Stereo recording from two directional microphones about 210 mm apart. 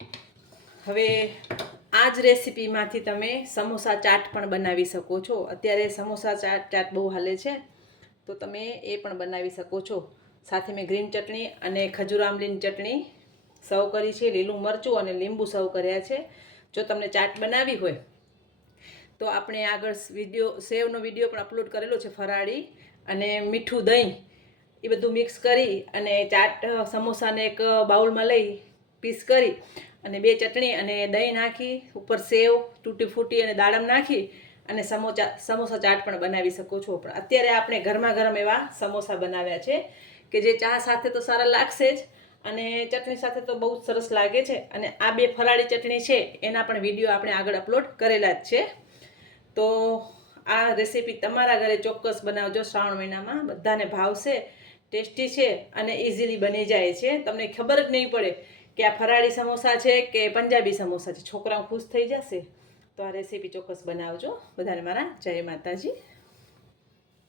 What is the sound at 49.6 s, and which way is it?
Speech, 45° left (ahead or behind).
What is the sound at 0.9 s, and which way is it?
A woman's voice, 50° left (ahead or behind).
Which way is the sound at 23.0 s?
45° left (ahead or behind).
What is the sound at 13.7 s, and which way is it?
Speech, 30° left (ahead or behind).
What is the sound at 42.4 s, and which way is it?
A woman's voice, 35° left (ahead or behind).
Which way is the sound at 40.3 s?
45° left (ahead or behind).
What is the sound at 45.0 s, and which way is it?
Speech, 35° left (ahead or behind).